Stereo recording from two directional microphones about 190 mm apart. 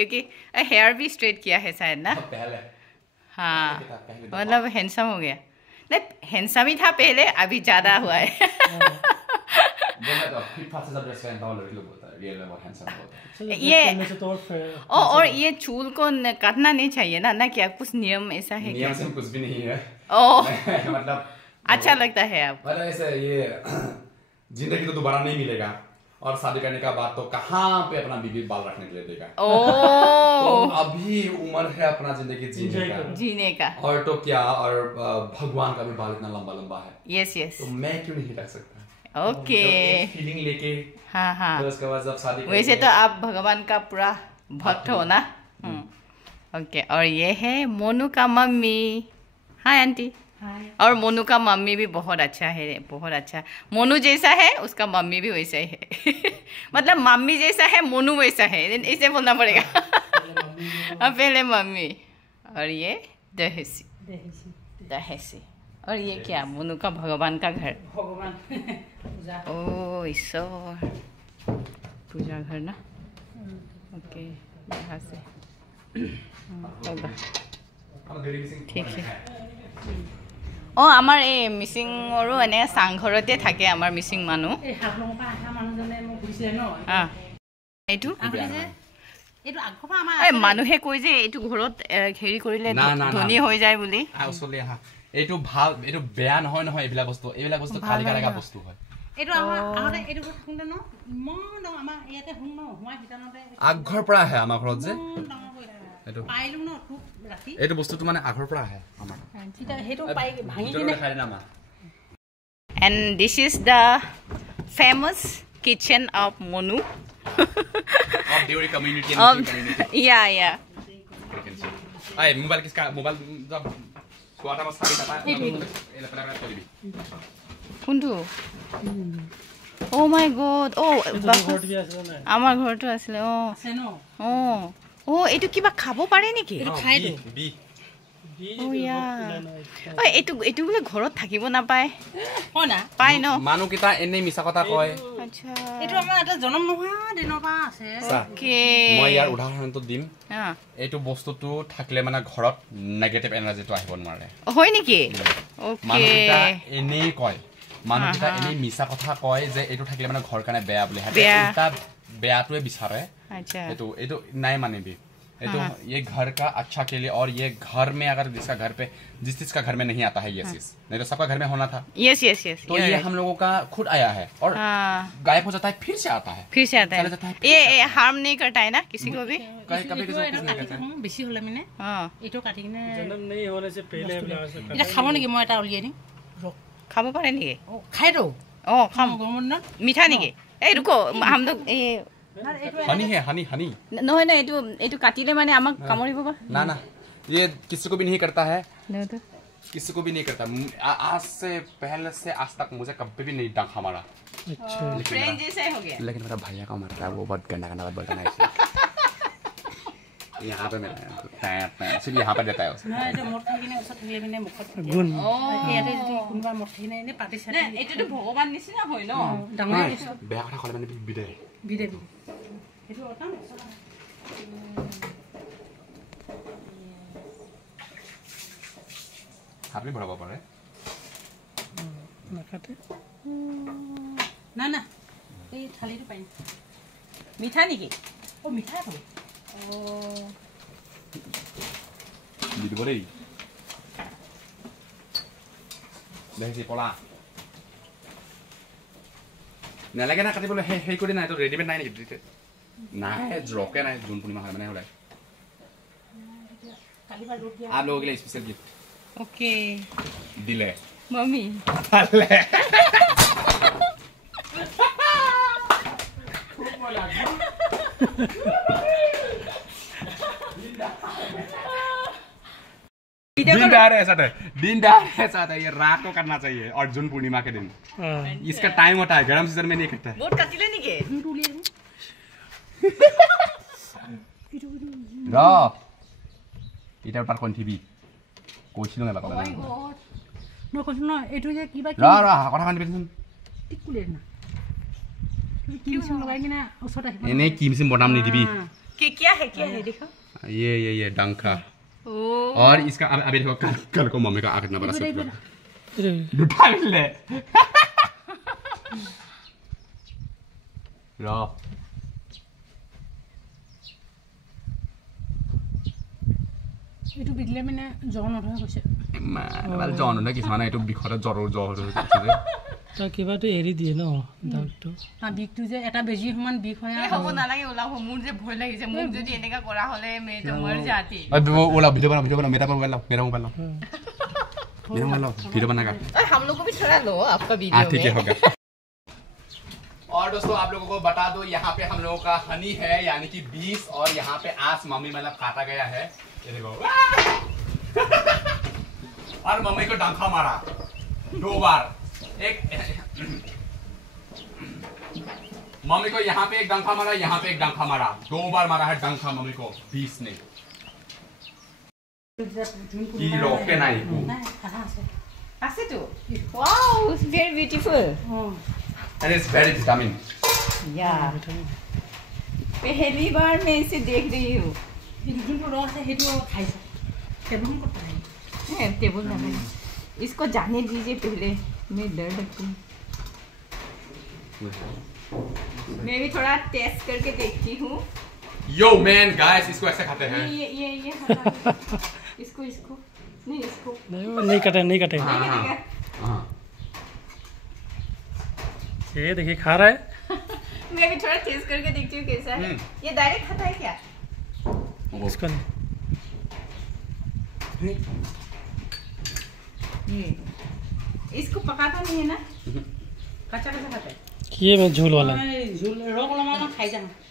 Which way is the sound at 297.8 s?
30° right (ahead or behind).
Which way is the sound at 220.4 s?
10° left (ahead or behind).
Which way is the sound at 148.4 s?
5° right (ahead or behind).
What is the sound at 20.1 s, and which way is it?
A woman's voice, 5° left (ahead or behind).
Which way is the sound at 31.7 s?
30° right (ahead or behind).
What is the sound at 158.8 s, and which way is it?
Speech, 25° right (ahead or behind).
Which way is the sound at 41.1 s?
15° left (ahead or behind).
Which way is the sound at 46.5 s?
Centre (ahead or behind).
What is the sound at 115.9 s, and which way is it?
Speech, 5° right (ahead or behind).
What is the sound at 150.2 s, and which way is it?
Speech, 5° right (ahead or behind).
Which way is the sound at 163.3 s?
Centre (ahead or behind).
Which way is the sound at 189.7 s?
Centre (ahead or behind).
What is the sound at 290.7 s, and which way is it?
Speech, 30° right (ahead or behind).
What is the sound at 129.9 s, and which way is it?
Speech, 20° right (ahead or behind).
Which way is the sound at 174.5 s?
5° right (ahead or behind).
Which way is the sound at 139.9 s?
5° right (ahead or behind).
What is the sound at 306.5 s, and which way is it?
Speech, 20° right (ahead or behind).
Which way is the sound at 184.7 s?
50° right (ahead or behind).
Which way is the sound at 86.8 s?
Centre (ahead or behind).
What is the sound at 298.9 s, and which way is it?
A woman's voice, 5° left (ahead or behind).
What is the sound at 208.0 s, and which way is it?
Speech, 55° right (ahead or behind).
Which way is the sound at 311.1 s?
5° right (ahead or behind).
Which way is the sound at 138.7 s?
5° right (ahead or behind).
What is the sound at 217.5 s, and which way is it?
A woman's voice, 65° right (ahead or behind).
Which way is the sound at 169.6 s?
30° right (ahead or behind).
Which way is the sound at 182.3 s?
60° right (ahead or behind).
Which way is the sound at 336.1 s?
25° left (ahead or behind).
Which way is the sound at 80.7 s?
10° right (ahead or behind).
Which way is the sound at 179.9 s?
60° right (ahead or behind).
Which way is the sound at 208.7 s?
65° right (ahead or behind).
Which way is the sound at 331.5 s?
30° right (ahead or behind).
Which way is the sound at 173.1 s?
25° right (ahead or behind).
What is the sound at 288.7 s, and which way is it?
Speech, 25° right (ahead or behind).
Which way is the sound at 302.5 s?
60° right (ahead or behind).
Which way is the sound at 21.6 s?
10° left (ahead or behind).